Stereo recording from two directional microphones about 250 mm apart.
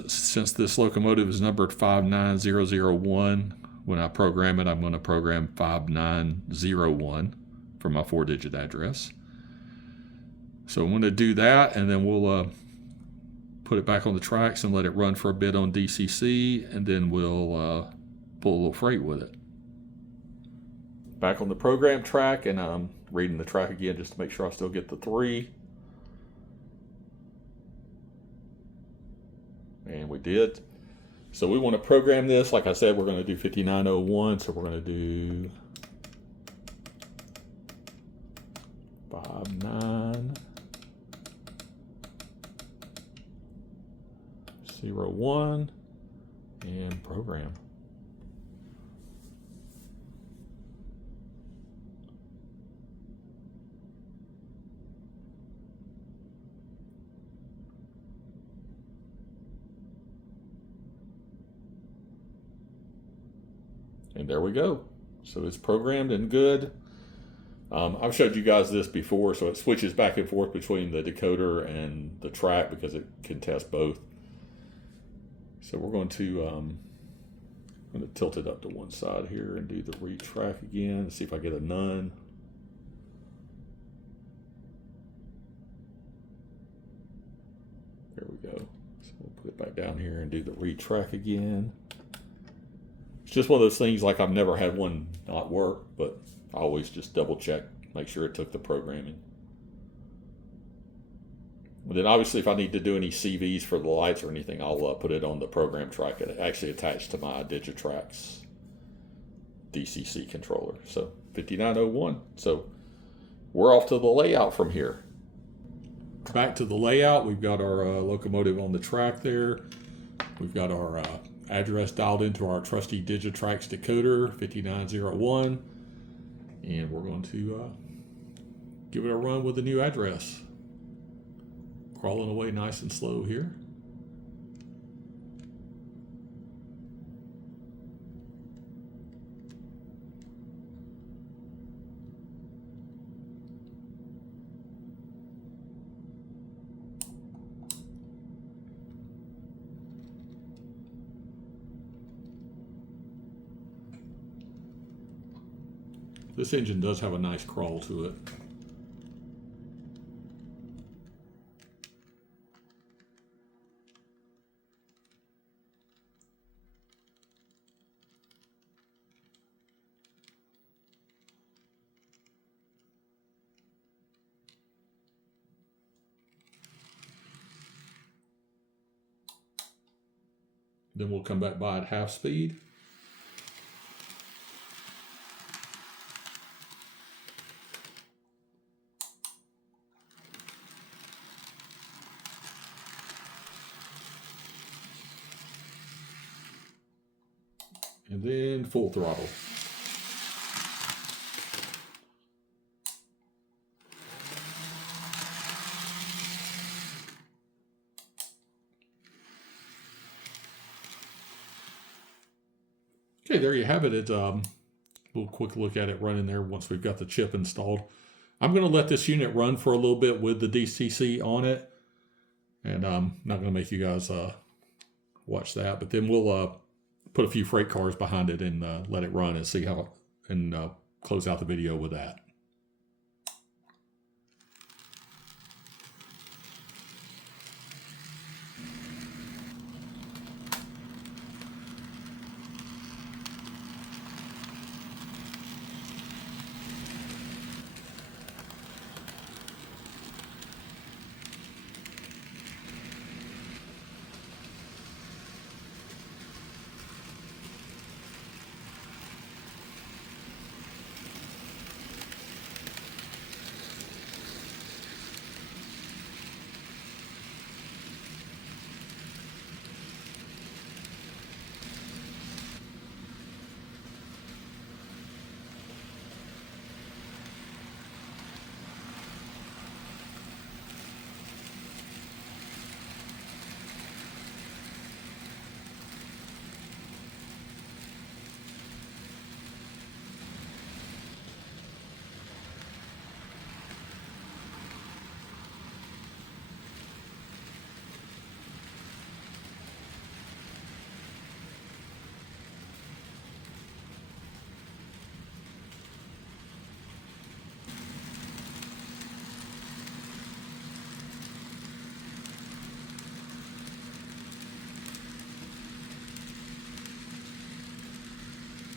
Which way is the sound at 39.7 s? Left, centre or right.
Left.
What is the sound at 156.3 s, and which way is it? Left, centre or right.
Speech, right.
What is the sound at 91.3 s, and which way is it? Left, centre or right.
Speech, left.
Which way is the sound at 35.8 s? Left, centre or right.
Centre.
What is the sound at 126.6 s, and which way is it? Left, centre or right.
Speech, right.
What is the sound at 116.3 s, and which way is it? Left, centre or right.
Speech, right.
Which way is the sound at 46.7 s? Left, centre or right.
Left.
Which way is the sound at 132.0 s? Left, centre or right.
Right.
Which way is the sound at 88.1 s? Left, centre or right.
Left.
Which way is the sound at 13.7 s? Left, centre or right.
Right.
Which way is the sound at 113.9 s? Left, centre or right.
Left.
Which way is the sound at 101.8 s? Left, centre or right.
Left.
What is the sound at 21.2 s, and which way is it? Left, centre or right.
Speech, centre.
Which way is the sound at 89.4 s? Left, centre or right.
Left.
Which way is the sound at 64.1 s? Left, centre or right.
Centre.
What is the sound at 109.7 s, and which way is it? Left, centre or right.
Speech, left.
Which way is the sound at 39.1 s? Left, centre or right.
Left.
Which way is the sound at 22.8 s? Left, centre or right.
Centre.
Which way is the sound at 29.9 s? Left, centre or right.
Centre.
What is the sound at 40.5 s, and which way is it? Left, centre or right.
Typing, centre.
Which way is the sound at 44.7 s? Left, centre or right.
Left.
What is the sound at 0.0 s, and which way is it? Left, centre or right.
Speech, right.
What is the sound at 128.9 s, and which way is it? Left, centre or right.
Speech, right.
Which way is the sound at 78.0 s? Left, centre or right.
Left.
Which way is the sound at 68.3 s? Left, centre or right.
Left.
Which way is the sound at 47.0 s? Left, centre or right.
Left.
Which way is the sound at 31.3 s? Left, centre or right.
Left.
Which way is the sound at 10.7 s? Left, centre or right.
Right.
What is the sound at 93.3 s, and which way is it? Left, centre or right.
Speech, left.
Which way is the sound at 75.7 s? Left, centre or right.
Left.